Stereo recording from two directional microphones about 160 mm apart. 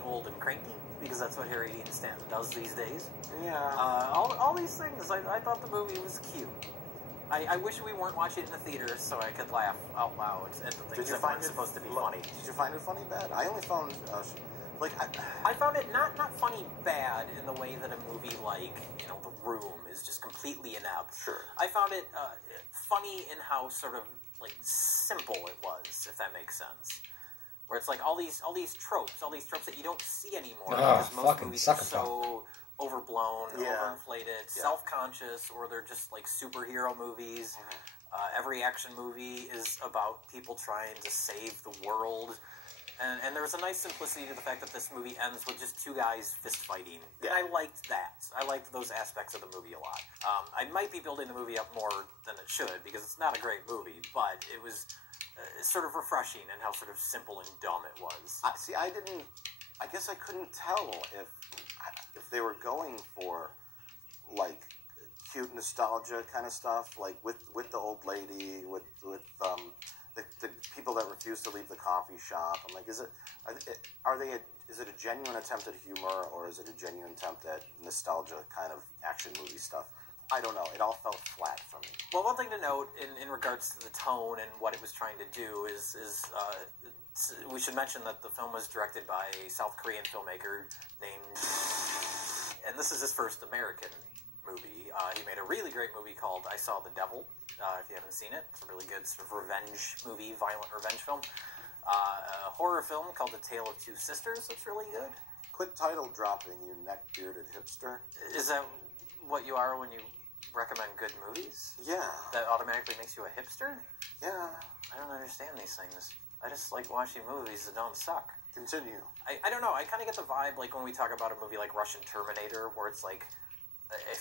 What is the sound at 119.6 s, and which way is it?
Speech, 20° right (ahead or behind).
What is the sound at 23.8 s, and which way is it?
Speech, 20° right (ahead or behind).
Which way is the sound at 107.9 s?
20° right (ahead or behind).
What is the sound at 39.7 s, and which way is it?
Speech, 5° right (ahead or behind).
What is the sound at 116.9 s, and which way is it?
Speech, 20° right (ahead or behind).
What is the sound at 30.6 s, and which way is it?
Speech, 25° right (ahead or behind).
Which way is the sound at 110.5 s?
20° right (ahead or behind).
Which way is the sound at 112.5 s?
20° right (ahead or behind).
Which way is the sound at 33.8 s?
20° right (ahead or behind).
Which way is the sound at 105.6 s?
5° right (ahead or behind).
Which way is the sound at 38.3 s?
20° right (ahead or behind).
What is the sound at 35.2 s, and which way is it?
Speech, 5° right (ahead or behind).